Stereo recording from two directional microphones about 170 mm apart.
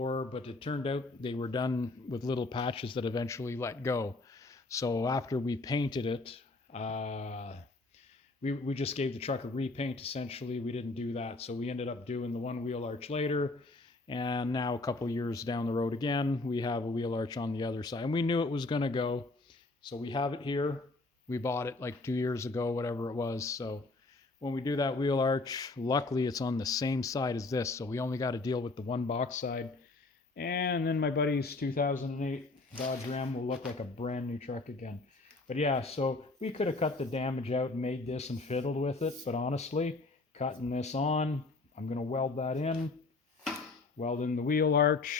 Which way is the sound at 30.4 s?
65° left (ahead or behind).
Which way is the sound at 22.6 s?
15° left (ahead or behind).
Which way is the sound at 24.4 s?
20° left (ahead or behind).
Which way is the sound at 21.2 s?
15° left (ahead or behind).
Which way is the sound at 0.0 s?
35° left (ahead or behind).